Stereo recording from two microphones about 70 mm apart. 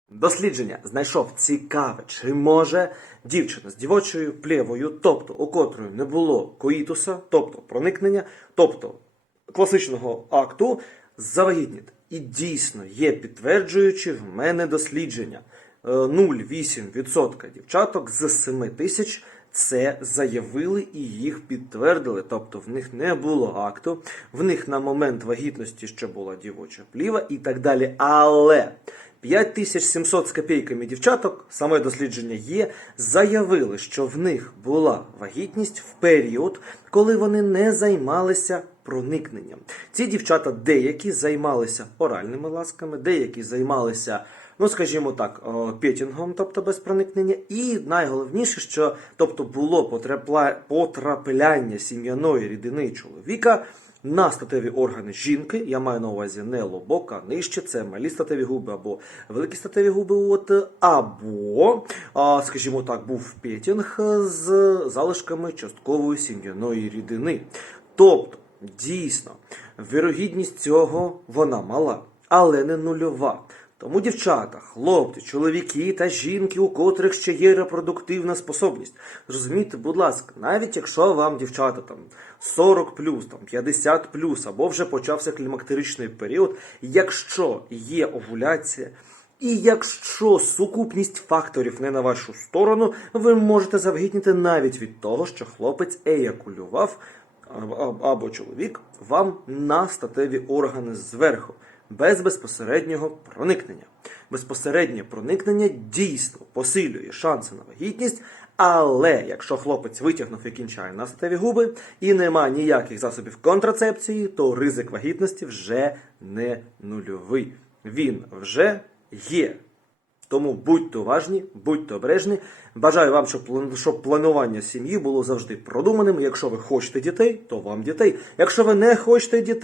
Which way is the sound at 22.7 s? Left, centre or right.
Right.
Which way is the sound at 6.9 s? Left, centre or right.
Centre.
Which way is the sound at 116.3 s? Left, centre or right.
Right.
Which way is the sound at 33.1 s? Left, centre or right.
Right.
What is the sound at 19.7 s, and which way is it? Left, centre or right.
A man's voice, centre.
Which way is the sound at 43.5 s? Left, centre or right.
Right.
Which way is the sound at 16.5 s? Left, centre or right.
Centre.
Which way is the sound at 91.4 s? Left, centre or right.
Centre.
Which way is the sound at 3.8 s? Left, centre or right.
Centre.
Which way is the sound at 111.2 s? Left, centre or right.
Centre.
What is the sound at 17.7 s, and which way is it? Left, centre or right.
Speech, centre.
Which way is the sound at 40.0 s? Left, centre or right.
Right.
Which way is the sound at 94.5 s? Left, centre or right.
Right.